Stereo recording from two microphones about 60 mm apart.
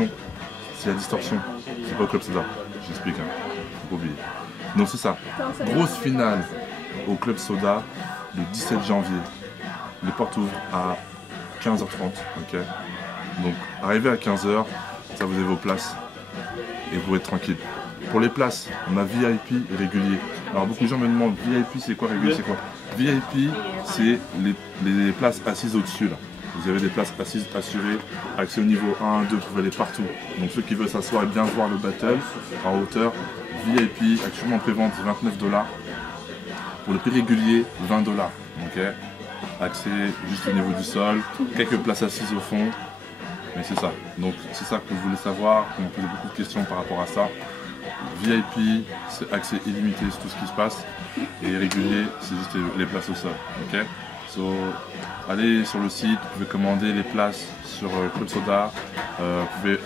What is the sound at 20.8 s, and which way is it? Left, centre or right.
Speech, centre.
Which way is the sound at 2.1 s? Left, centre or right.
Centre.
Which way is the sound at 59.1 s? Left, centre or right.
Centre.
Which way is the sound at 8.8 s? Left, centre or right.
Centre.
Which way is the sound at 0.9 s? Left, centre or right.
Centre.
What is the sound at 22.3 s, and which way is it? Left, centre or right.
Speech, centre.